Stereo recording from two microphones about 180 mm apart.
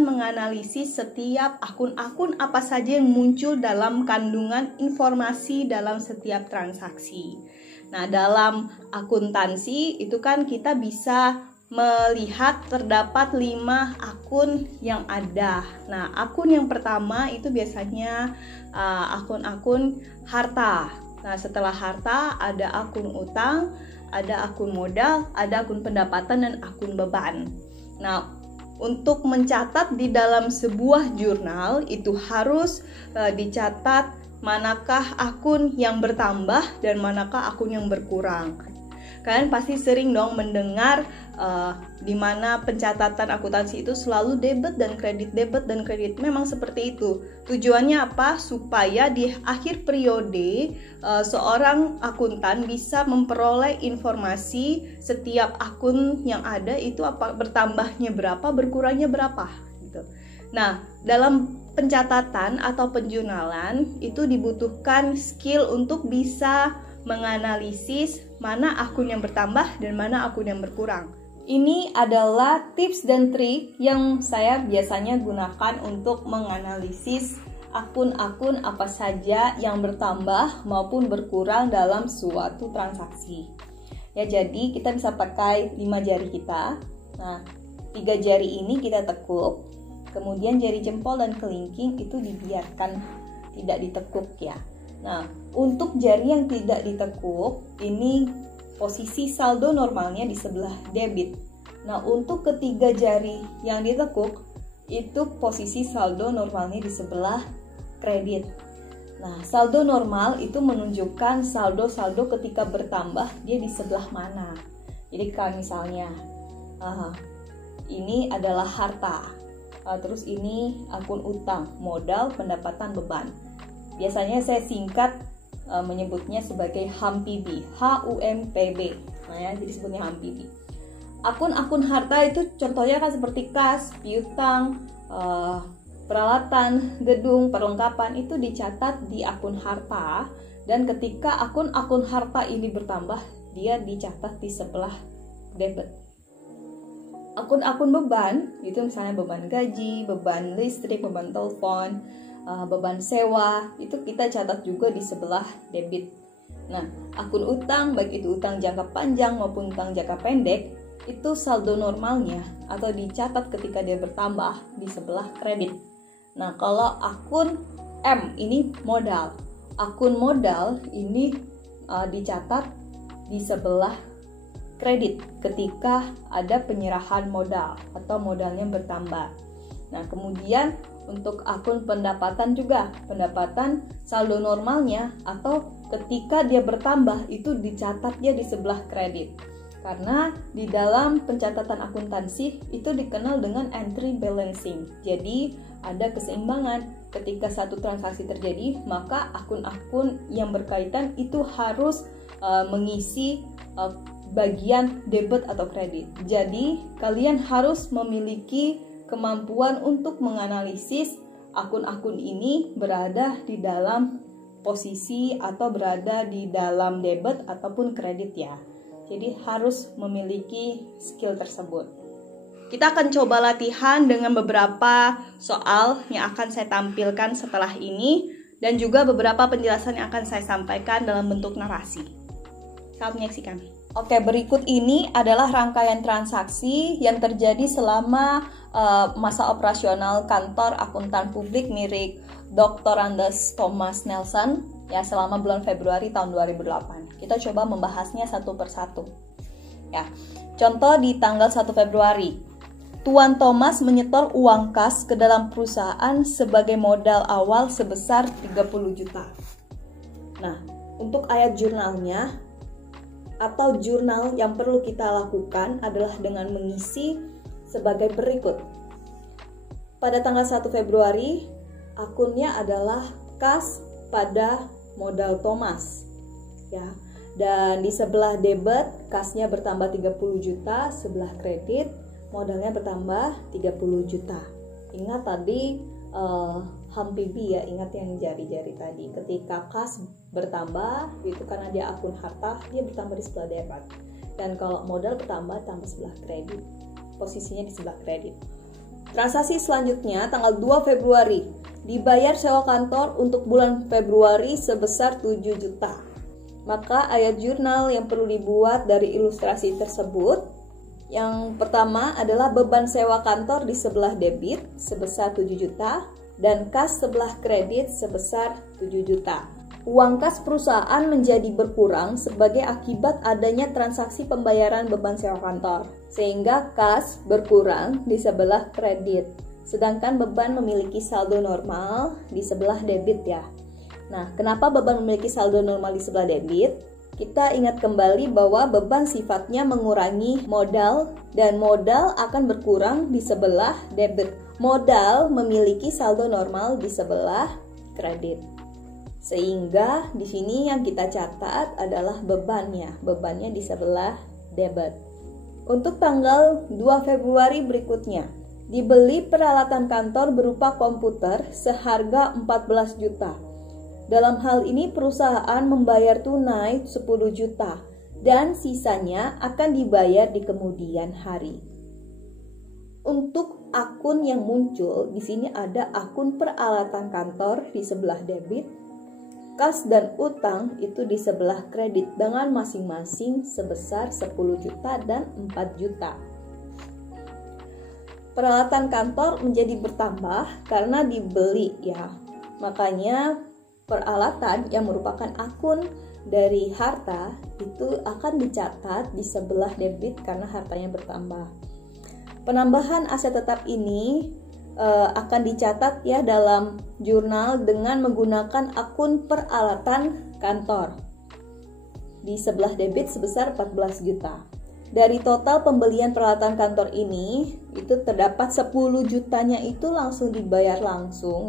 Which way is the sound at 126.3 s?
25° left (ahead or behind).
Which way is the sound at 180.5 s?
30° left (ahead or behind).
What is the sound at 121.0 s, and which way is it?
Speech, centre (ahead or behind).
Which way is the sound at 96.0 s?
30° left (ahead or behind).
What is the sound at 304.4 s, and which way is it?
A woman's voice, 30° left (ahead or behind).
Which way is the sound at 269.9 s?
35° left (ahead or behind).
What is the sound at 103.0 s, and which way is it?
A woman's voice, 30° left (ahead or behind).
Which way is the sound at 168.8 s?
25° left (ahead or behind).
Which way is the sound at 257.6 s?
25° left (ahead or behind).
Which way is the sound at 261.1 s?
35° left (ahead or behind).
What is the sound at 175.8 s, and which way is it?
A woman's voice, 30° left (ahead or behind).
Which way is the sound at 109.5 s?
30° left (ahead or behind).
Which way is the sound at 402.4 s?
30° left (ahead or behind).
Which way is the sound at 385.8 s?
30° left (ahead or behind).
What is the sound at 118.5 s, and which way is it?
A woman's voice, 30° left (ahead or behind).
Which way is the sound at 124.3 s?
30° left (ahead or behind).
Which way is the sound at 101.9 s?
Centre (ahead or behind).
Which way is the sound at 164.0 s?
30° left (ahead or behind).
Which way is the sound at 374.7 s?
30° left (ahead or behind).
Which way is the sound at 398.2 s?
30° left (ahead or behind).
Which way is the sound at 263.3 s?
35° left (ahead or behind).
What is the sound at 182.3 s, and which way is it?
A woman's voice, 25° left (ahead or behind).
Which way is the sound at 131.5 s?
30° left (ahead or behind).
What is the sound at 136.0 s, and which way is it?
A woman's voice, 30° left (ahead or behind).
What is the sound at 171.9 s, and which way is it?
A woman's voice, 25° left (ahead or behind).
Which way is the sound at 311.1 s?
30° left (ahead or behind).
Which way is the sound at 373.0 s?
30° left (ahead or behind).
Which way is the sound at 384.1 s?
Centre (ahead or behind).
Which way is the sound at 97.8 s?
30° left (ahead or behind).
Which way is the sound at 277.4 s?
35° left (ahead or behind).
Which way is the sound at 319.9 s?
25° left (ahead or behind).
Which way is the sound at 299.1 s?
35° left (ahead or behind).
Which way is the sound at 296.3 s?
30° left (ahead or behind).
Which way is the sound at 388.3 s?
30° left (ahead or behind).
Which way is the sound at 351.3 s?
30° left (ahead or behind).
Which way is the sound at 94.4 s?
30° left (ahead or behind).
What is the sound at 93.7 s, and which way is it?
A woman's voice, 25° left (ahead or behind).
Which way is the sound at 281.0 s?
35° left (ahead or behind).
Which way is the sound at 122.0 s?
30° left (ahead or behind).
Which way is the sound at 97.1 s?
Centre (ahead or behind).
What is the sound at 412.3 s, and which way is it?
A woman's voice, 30° left (ahead or behind).